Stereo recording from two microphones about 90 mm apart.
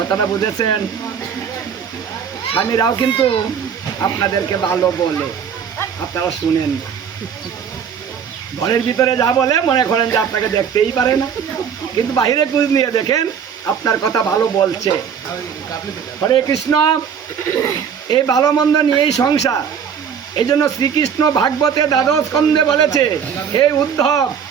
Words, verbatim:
কথাটা বুঝেছেন? স্বামীরাও কিন্তু আপনাদেরকে ভালো বলে, আপনারা শুনেন। ঘরের ভিতরে যা বলে মনে করেন যে আপনাকে দেখতেই পারে না, কিন্তু বাইরে খোঁজ নিয়ে দেখেন আপনার কথা ভালো বলছে। হরে কৃষ্ণ। এই ভালো মন্দ নিয়েই সংসার। এই জন্য শ্রীকৃষ্ণ ভাগবতে দ্বাদশ স্কন্ধে বলেছে, হে উদ্ধব,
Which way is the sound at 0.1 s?
45° left (ahead or behind).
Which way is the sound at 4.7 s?
30° left (ahead or behind).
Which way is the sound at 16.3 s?
50° left (ahead or behind).